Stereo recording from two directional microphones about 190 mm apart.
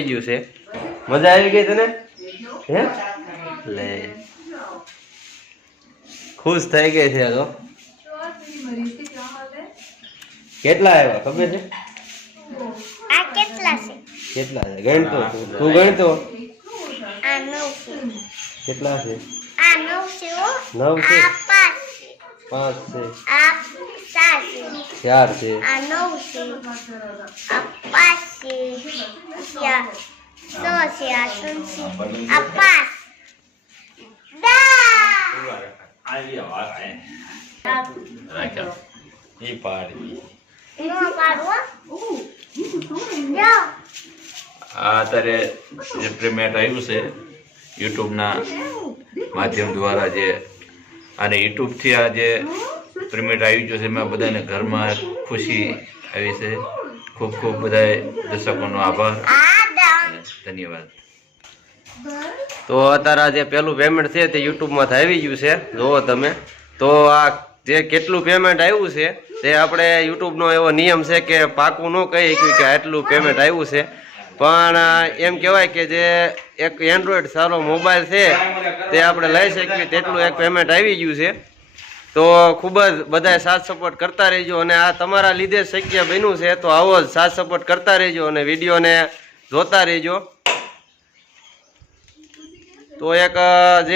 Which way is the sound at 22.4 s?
30° left (ahead or behind).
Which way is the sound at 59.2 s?
20° right (ahead or behind).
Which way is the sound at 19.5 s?
5° left (ahead or behind).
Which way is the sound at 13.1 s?
5° left (ahead or behind).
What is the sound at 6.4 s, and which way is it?
Speech, 15° left (ahead or behind).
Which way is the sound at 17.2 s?
5° left (ahead or behind).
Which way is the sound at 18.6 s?
30° left (ahead or behind).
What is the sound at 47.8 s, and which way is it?
A man's voice, 10° right (ahead or behind).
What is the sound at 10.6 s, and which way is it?
Speech, 30° left (ahead or behind).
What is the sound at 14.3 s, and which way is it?
Speech, 30° left (ahead or behind).